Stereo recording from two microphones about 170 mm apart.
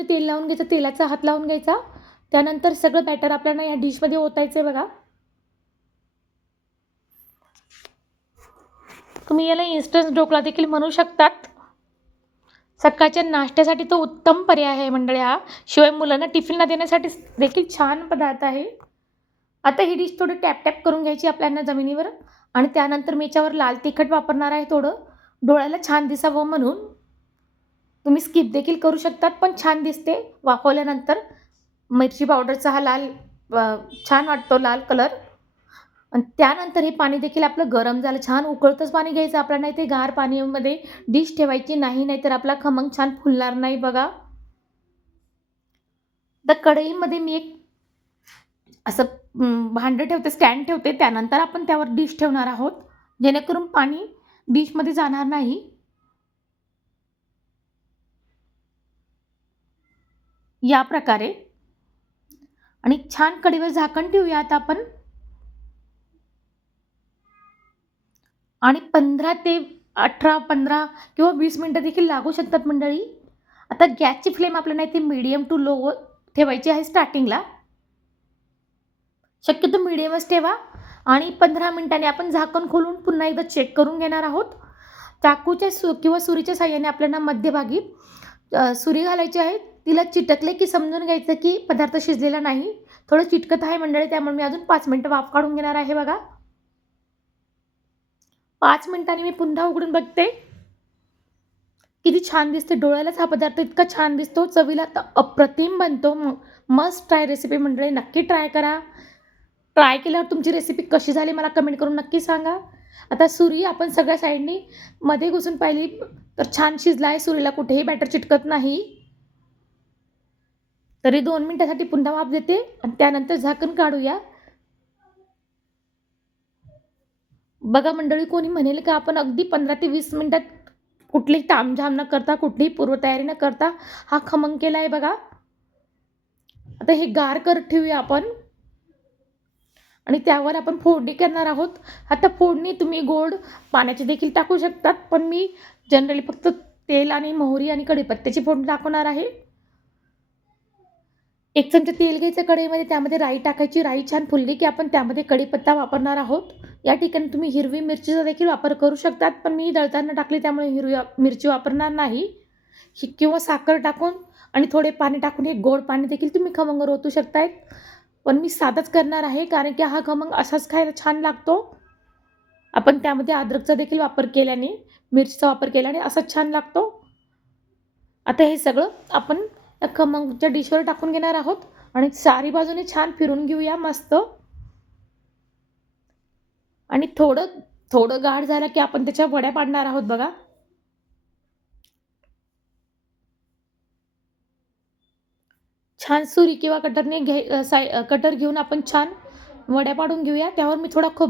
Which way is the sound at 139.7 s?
Centre (ahead or behind).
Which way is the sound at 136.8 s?
20° right (ahead or behind).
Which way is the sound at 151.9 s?
20° right (ahead or behind).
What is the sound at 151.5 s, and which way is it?
A woman's voice, centre (ahead or behind).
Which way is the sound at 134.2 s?
15° right (ahead or behind).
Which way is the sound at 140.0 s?
20° right (ahead or behind).